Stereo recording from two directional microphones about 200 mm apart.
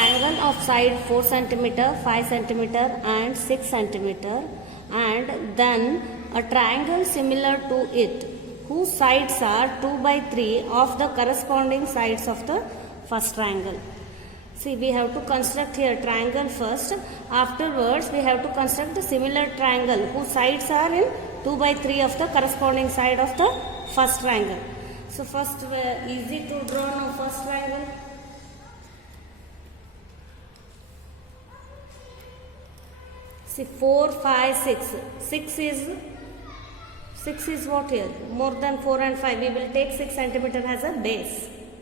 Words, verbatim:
Angle of side four centimeter, five centimeter and six centimeter, and then a triangle similar to it whose sides are two by three of the corresponding sides of the first triangle. See, we have to construct here triangle first. Afterwards, we have to construct the similar triangle whose sides are in two by three of the corresponding side of the first triangle. So first, uh, easy to draw now first triangle. See, four, five, six. six is six is what here? More than four and five. We will take six centimeter as a base.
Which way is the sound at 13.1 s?
25° right (ahead or behind).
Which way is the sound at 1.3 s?
35° right (ahead or behind).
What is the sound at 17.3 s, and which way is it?
A woman's voice, 40° right (ahead or behind).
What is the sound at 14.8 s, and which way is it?
A woman's voice, 35° right (ahead or behind).